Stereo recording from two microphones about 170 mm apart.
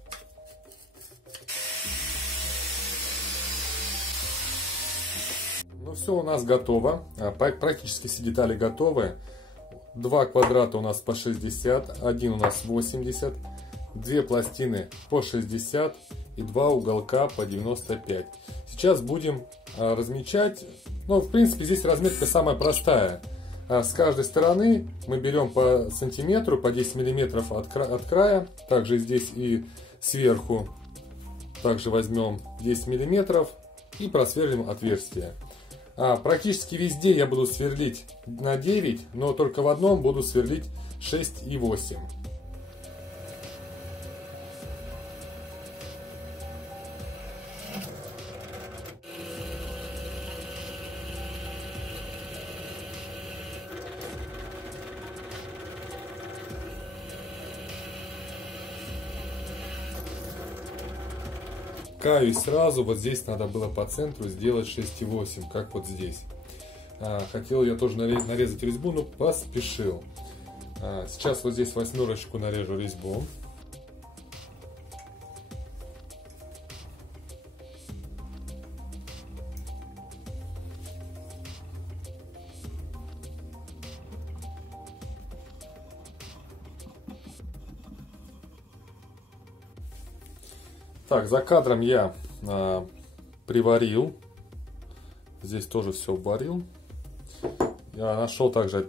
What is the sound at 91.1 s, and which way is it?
Speech, 30° left (ahead or behind).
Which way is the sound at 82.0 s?
Centre (ahead or behind).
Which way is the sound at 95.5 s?
35° left (ahead or behind).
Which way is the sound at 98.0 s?
25° left (ahead or behind).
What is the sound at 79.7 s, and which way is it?
Music, centre (ahead or behind).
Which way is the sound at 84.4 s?
Centre (ahead or behind).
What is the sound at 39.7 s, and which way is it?
Speech, 30° left (ahead or behind).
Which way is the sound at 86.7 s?
Centre (ahead or behind).